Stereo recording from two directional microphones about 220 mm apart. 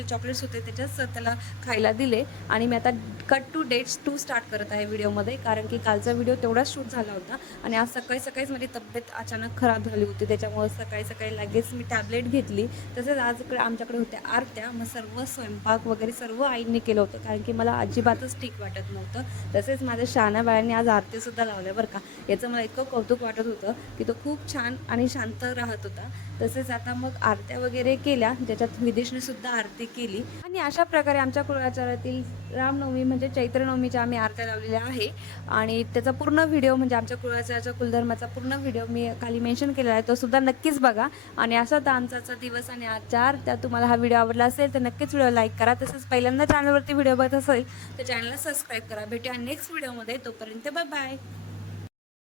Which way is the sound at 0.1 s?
40° left (ahead or behind).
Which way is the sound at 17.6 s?
35° left (ahead or behind).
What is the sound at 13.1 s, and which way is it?
A woman's voice, 35° left (ahead or behind).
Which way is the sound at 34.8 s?
50° left (ahead or behind).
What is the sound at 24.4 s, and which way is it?
A woman's voice, 40° left (ahead or behind).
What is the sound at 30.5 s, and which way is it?
A woman's voice, 50° left (ahead or behind).